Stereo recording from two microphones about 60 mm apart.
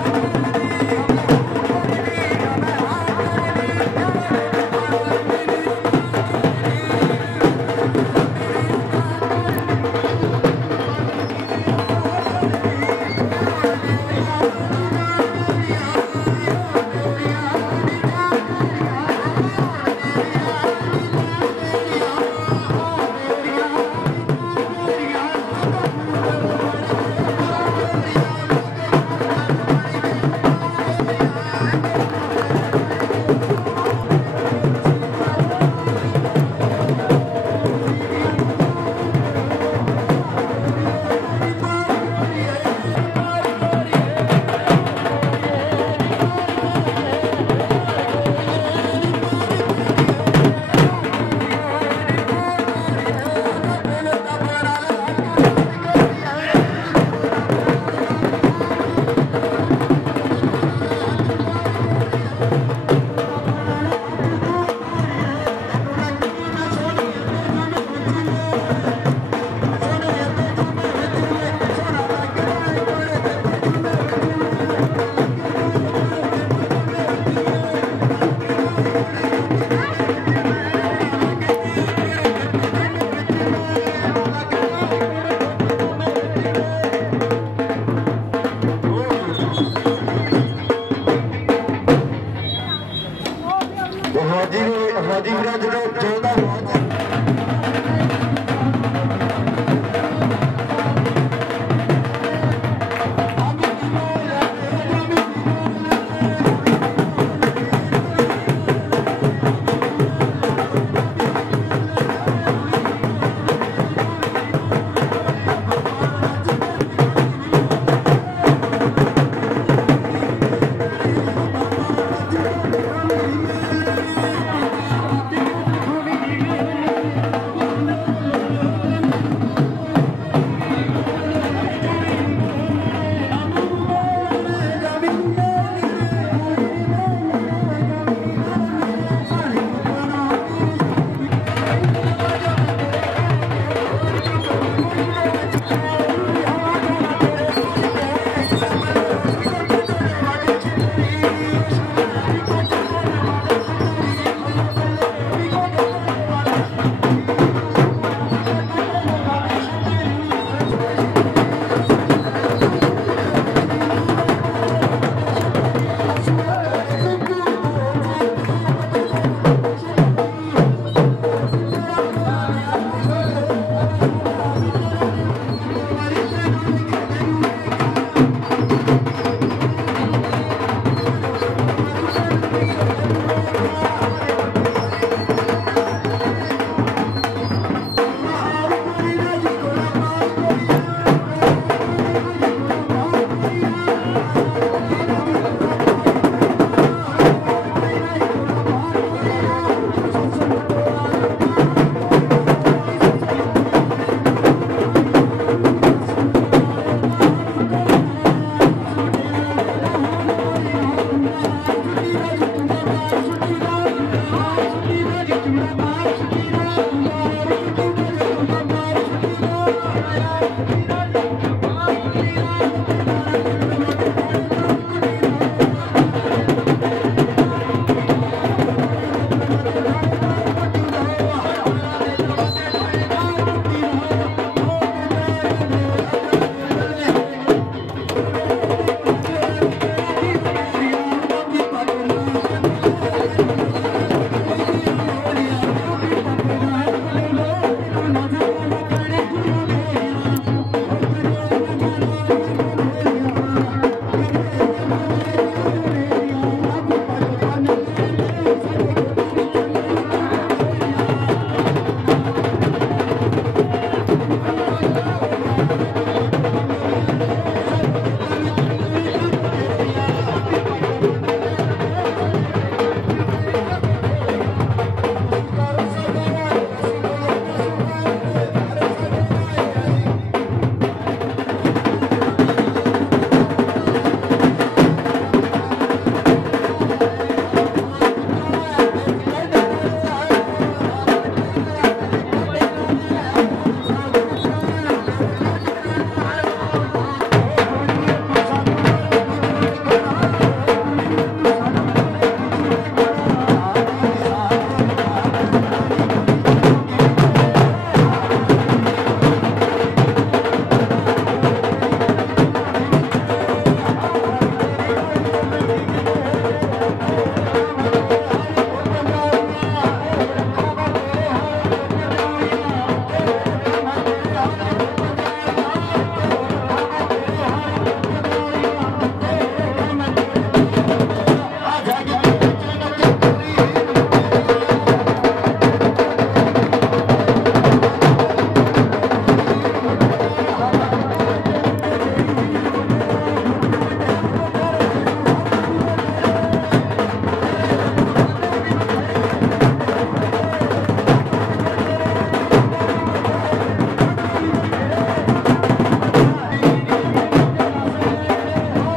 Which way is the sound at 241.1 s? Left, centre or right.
Right.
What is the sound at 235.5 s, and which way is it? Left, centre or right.
Music, right.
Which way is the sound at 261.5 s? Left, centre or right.
Right.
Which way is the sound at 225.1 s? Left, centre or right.
Right.